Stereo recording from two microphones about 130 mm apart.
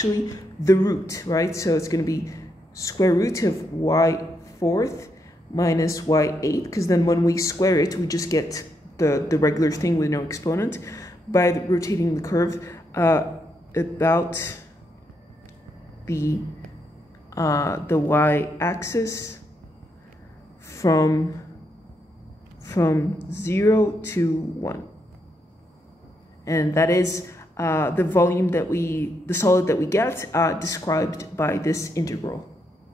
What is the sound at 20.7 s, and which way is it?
A woman's voice, 25° left (ahead or behind).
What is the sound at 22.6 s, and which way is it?
A woman's voice, 20° left (ahead or behind).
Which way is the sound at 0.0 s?
20° left (ahead or behind).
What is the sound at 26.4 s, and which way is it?
A woman's voice, 25° left (ahead or behind).